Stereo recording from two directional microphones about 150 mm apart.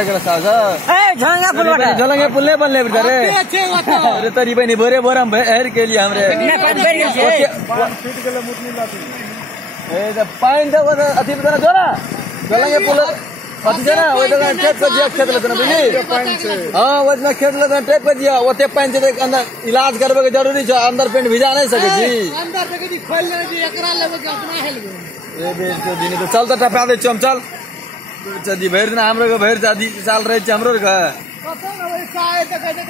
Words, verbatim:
झोलंगे पुल्ले बनले बिचारे अरे तरी पनि बोरे बोरम हेर के लिए हमरे ए त पाइन त अति जना जोना झोलंगे पुल अति जना ओ त टेक को दिया खेत लदन बुझी हां वजना खेत लदन टेक को दिया ओते पाइन से अंदर इलाज करबे के जरूरी छ अंदर पेंट भिजा नहीं सके जी अंदर से के खोल ले जी एकरा लेबे के अपना हेल गयो ए बेच तो दिन तो चल त टपा दे चम चल चदी भैर दिन हाम्रो को भैर जादी चाल रहे छ हाम्रो का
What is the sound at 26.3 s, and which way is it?
A man's voice, 10° right (ahead or behind).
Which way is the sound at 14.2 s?
25° right (ahead or behind).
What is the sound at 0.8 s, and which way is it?
A man's voice, 25° right (ahead or behind).